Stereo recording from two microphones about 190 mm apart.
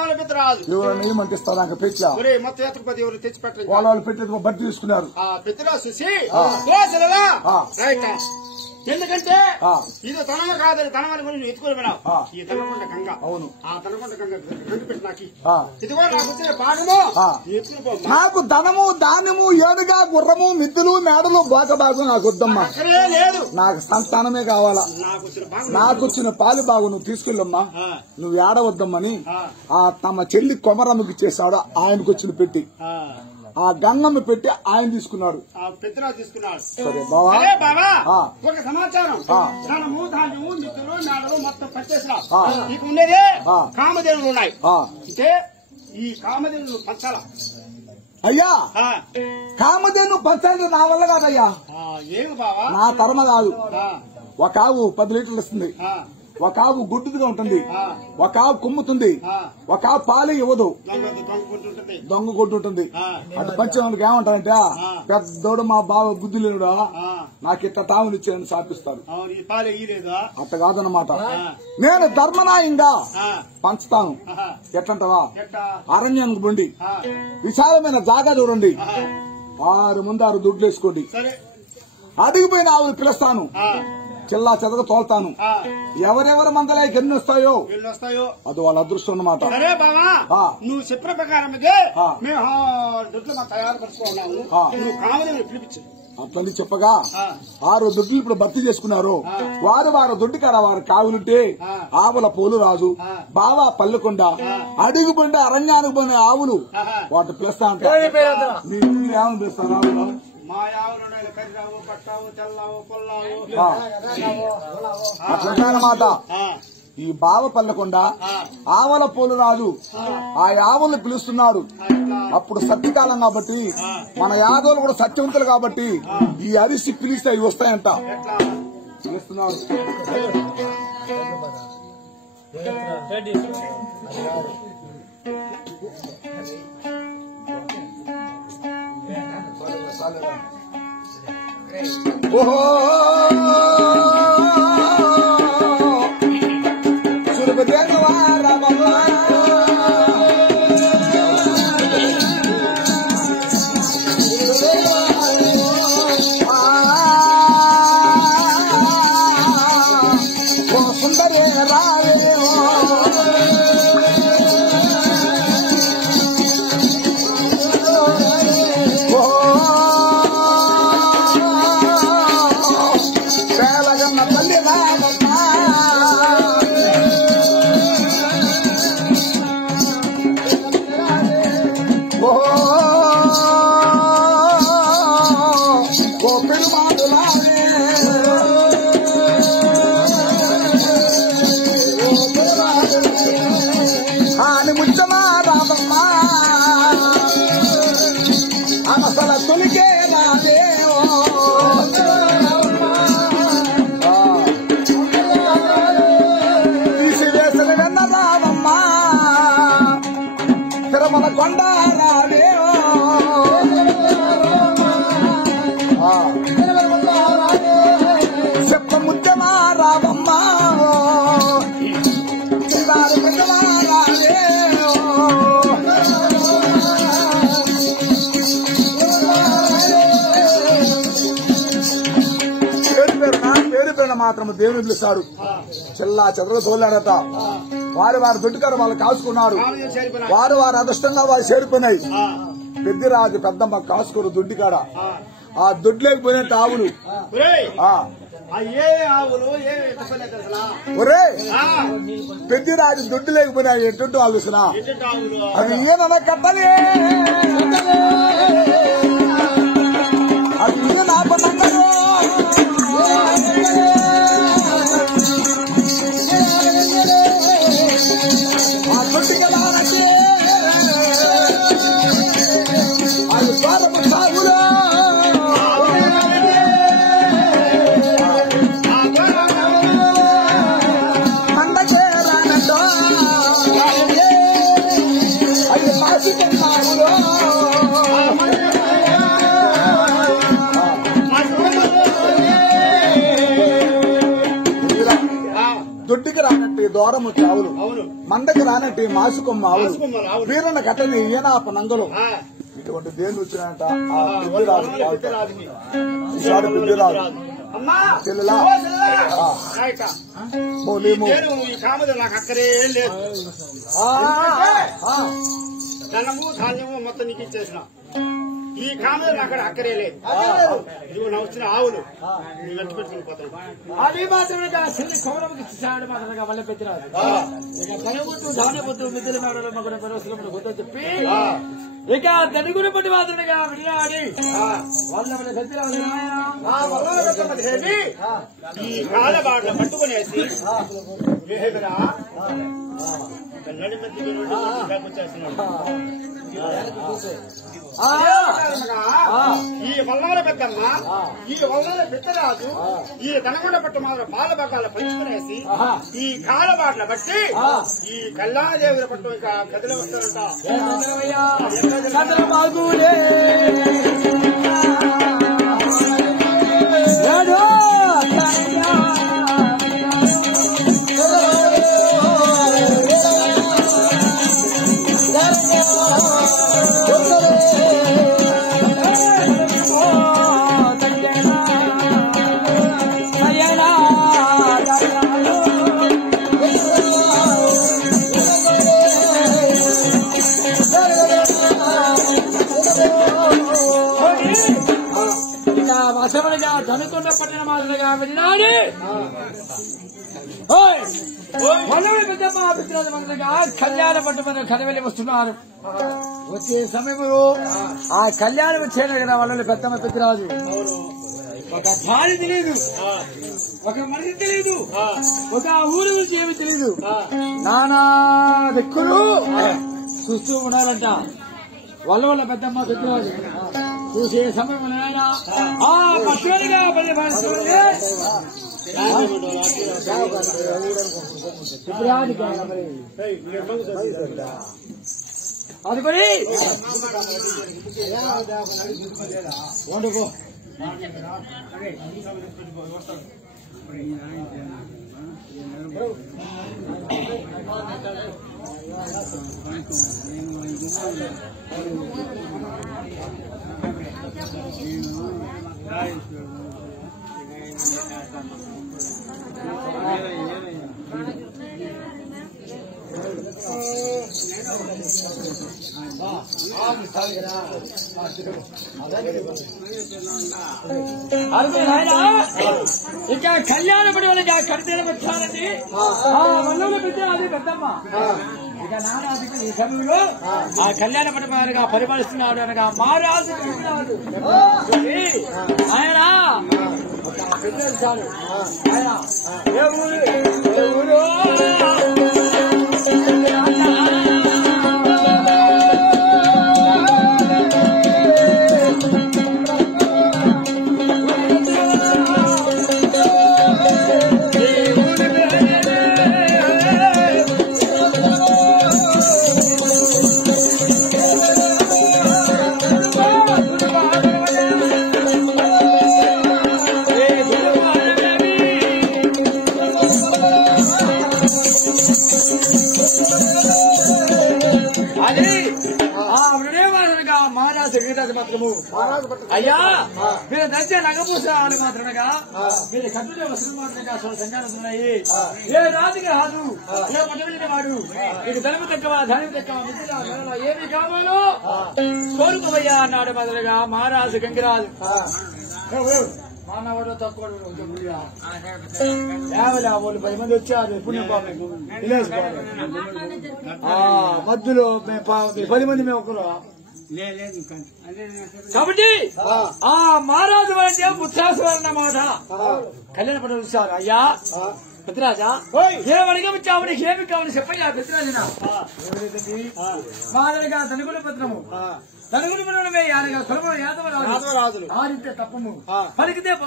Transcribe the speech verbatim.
ఎవరైనా ఏమంటిస్తా నాకు పెచ్చా మత ఎత్తుకుపోతే ఎవరు తెచ్చి పెట్టండి వాళ్ళు పెట్టి బట్టి తీసుకున్నారు పెద్దలా చూసి ఎందుకంటే ఇది తనమ కాదని తనమని మనం ఎత్తుకుని వినాం ఈ తనకొండ గంగ అవును ఆ తనకొండ గంగ గంగ పెట్టి నాకు ఇదిగో నాకు వచ్చిన పాడము నాకు ధనము ధాన్యము ఏడుగా గుర్రము మిద్దులు మేడలు బాక బాగు నాకు వద్దమ్మా లేదు నాకు సంతానమే కావాలా నాకు వచ్చిన పాలు బాగు నువ్వు తీసుకెళ్ళమ్మా నువ్వు ఏడవద్దమ్మని ఆ తమ చెల్లి కొమరమ్మకి ఇచ్చేసాడు ఆయనకు వచ్చిన పెట్టి ఆ గంగమ్మ పెట్టి ఆయన తీసుకున్నాడు సరే బావా ఒక సమాచారం ధనము ధాన్యము మిత్రులు నాడలు మొత్తం పట్టేసినా నీకు ఉండేది కామధేనులు ఉన్నాయి అంటే ఈ కామధేనులు పంచాలా అయ్యా కామధేను పంచాలి నా వల్ల కాదయ్యా ఏమి బావా నా కర్మ కాదు ఒక ఆవు పది లీటర్లు ఇస్తుంది ఒక ఆవు గుడ్డుగా ఉంటుంది ఒక ఆవు కుమ్ముతుంది ఒక ఆవు పాలు ఇవ్వదు దొంగ కొట్టుంటుంది అటు పంచడానికి ఏమంటారంటే పెద్దోడు మా బావ బుద్ధి లేనుడా నాకు ఇట్ట తాములు ఇచ్చారని శాపిస్తాడు అట్ట కాదన్నమాట నేను ధర్మనాయంగా పంచుతాను ఎట్లంటవా అరణ్యానికి బండి విశాలమైన జాగా చూడండి ఆరు మంది ఆరు దుడ్లు వేసుకోండి అడిగిపోయిన ఆవులు పిలుస్తాను చిల్లా చెదక తోల్తాను ఎవరెవరి మందలకి ఎన్ని వస్తాయో అది వాళ్ళ అదృష్టం అన్నమాట నువ్వు చెప్పిన ప్రకారం తయారు పరుచుకున్నావు పిలిపించు అట్లని చెప్పగా ఆరు దొడ్లు ఇప్పుడు భర్తీ చేసుకున్నారు వారు వారు దొడ్డి కాడ వారు కావులుంటే ఆవుల పోలు రాజు బావా పల్లెకొండ అడుగు పండి అరణ్యానికి పోయిన ఆవులు వాటి పిలుస్తా ఉంటారు ఏమని పిలుస్తారు ఆవులు అట్లన్నమాట ఈ బావ పల్లెకొండ ఆవల పోలు రాజు ఆ ఆవులను పిలుస్తున్నారు అప్పుడు సత్యకాలం కాబట్టి మన యాదవులు కూడా సత్యవంతులు కాబట్టి ఈ అరిసి పిలిస్తే అవి వస్తాయంట పిలుస్తున్నారు ఓహో సురభదేవ రామ మాత్రం దేవుని పిలుస్తాడు. చెల్లా చెదర తోలాడట. వారు వారు దొడ్డుకారు వాళ్ళు కాసుకున్నారు. వారు వారు అదృష్టంగా వారు చేరుకున్నాయి. పెద్దిరాజు పెద్దమ్మ కాసుకున్నారు దొడ్డికాడ. ఆ దొడ్లేకపోయిన ఆవులు ఒరే పెద్దిరాజు దొడ్డు లేకపోయినా ఎటువంటి వాళ్ళు చూసినా అవి ఈయన కట్టలే అవి ఈయన ఆపనంగరు ఆ దొడ్డి కదా అది స్వాగతం సాగులో దొడ్డికి రానట్టు దూరము చావులు, మందకి రానట్టు మాసుకొమ్మ ఆవులు, వీరన్న కట్టని ఈయన పనంగలు. ఇటువంటి దేని వచ్చినాయంట ఈసారి పెళ్లి రాదు చెల్లెలా నాకు అక్కడే లేదు ధనము ధాన్యము మొత్తం నీకు ఇచ్చేసిన ఈ కామలు అక్కడ అక్కడే లేదు నువ్వు నా వచ్చిన ఆవులు నువ్వు వెంట పెట్టుకుని పోతావు అది మాత్రమే చిన్న కౌరవకి ఇచ్చాడు మాత్రమే వల్ల పెట్టిరాదు ఇక ధనముద్దు ధాన్యముద్దు మిద్దుల మేడలో మగడ పరవశులు గుర్తు చెప్పి ఇక దడుగుడు పట్టి మాత్రమేగా విడియాడి వాళ్ళ వల్ల పెద్దరాదు ఈ కాల బాటలు పట్టుకునేసి వేహరా కన్నడి మంత్రి వచ్చేస్తున్నాడు ఈ వల్లవల పెద్దమ్మ ఈ వల్లల పెద్దరాజు ఈ దనగొండ పట్టు మాత్రం పాల భాగాలు పంచుకునేసి ఈ కాల బాటలు బట్టి ఈ కళ్యాణదేవుల పట్టు ఇక కదిలి వస్తారంట దనకొండ పట్టిన మాదిరిగా వినాలి మనవుడి పెద్దమ్మ పిత్రాల మాదిరిగా కళ్యాణ పట్టుమని కనవెళ్ళి వస్తున్నారు వచ్చే సమయంలో ఆ కళ్యాణం చేయను కదా వాళ్ళని పెద్దమ్మ పిత్రాజు ఒక భార్య తెలియదు ఒక మనిషి తెలియదు ఒక ఊరి గురించి ఏమి తెలియదు నానా దిక్కులు చూస్తూ ఉన్నారంట వాళ్ళ వాళ్ళ పెద్దమ్మ పిత్రాజు చూసే సమయం ఆ పక్షులుగా అందుకని వండుకో ఇంకా కళ్యాణ పడి వాళ్ళకి ఆ కడితేనే వచ్చారండి వల్ల పెద్ద అది పెద్దమ్మ ఇక నానా ఈ సమయంలో ఆ కళ్యాణ పడిగా పరిపాలిస్తున్నాడు అనగా మారాజు ఆయన పెద్దలు ఆయన ఏ ఊరు ఏ ఊరు అయ్యా మీరు దంచే నగపూసాలు మాత్రమేగా మీరు కట్టుడే వసూలు మాత్రమేగా సంఘాలు ఉన్నాయి ఏ రాజుకి రాదు ఏ పట్టణ వాడు మీకు ధనము తక్కువ ధనము తక్కువ మిత్రులు ఏమి కావాలో కోరుకోవయ్యా అన్నాడు మొదలుగా మహారాజు గంగిరాజు మానవుడు తక్కువ యాభై వాళ్ళు పది మంది వచ్చారు పుణ్యం మధ్యలో పది మంది మేము ఒకరు కాబట్టి ఆ మహారాజు అంటే ఉత్సాహం అన్నమాట కళ్యాణ పడి చూశారు అయ్యా పెద్దరాజా ఏమడిగా వచ్చావు నీకు ఏమి కావాలి చెప్పయ్యా పెద్దరాజునా మాదిరిగా తనుగుల పత్రము తనుగులు మనమే యాదవ యాదవ రాజులు ఆడితే తప్పము పలికితే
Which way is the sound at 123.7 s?
45° left (ahead or behind).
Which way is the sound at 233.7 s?
20° left (ahead or behind).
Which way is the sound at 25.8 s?
25° left (ahead or behind).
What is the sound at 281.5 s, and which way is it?
Music, 20° left (ahead or behind).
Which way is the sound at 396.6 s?
30° left (ahead or behind).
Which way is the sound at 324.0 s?
35° left (ahead or behind).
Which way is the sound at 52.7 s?
30° left (ahead or behind).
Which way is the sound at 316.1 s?
50° left (ahead or behind).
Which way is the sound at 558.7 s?
40° left (ahead or behind).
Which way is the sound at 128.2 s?
45° left (ahead or behind).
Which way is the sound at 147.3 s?
30° left (ahead or behind).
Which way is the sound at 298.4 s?
20° left (ahead or behind).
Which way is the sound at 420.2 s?
30° left (ahead or behind).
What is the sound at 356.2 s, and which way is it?
Speech, 45° left (ahead or behind).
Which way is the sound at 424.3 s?
30° left (ahead or behind).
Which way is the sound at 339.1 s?
50° left (ahead or behind).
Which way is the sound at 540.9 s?
35° left (ahead or behind).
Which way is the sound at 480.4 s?
20° left (ahead or behind).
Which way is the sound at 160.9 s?
35° left (ahead or behind).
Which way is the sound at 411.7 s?
40° left (ahead or behind).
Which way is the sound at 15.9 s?
45° left (ahead or behind).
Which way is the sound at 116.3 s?
45° left (ahead or behind).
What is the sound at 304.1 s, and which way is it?
Speech, 40° left (ahead or behind).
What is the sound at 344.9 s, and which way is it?
A man's voice, 40° left (ahead or behind).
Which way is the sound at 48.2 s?
25° left (ahead or behind).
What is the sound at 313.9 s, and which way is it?
Speech, 15° left (ahead or behind).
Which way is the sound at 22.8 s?
45° left (ahead or behind).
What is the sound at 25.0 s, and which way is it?
A man's voice, 50° left (ahead or behind).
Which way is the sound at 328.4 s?
30° left (ahead or behind).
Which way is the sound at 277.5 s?
45° left (ahead or behind).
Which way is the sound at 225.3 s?
45° left (ahead or behind).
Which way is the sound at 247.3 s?
45° left (ahead or behind).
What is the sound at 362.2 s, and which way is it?
Music, 25° left (ahead or behind).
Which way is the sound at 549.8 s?
40° left (ahead or behind).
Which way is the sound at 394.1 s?
40° left (ahead or behind).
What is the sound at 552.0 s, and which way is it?
Speech, 45° left (ahead or behind).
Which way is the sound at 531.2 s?
50° left (ahead or behind).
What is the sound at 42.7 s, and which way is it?
A man's voice, 45° left (ahead or behind).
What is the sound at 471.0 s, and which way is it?
Speech, 35° left (ahead or behind).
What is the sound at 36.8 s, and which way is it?
Speech, 30° left (ahead or behind).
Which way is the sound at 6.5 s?
65° left (ahead or behind).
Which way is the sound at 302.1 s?
45° left (ahead or behind).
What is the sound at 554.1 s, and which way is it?
A man's voice, 40° left (ahead or behind).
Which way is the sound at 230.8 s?
45° left (ahead or behind).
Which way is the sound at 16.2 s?
60° left (ahead or behind).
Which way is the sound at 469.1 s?
45° left (ahead or behind).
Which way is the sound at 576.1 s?
65° left (ahead or behind).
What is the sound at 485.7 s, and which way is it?
Music, 35° left (ahead or behind).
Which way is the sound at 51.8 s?
45° left (ahead or behind).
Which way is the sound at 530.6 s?
45° left (ahead or behind).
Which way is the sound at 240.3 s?
20° left (ahead or behind).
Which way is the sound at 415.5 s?
35° left (ahead or behind).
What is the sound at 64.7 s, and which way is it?
Speech, 45° left (ahead or behind).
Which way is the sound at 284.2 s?
50° left (ahead or behind).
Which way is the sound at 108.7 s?
35° left (ahead or behind).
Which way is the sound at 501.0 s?
35° left (ahead or behind).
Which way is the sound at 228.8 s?
55° left (ahead or behind).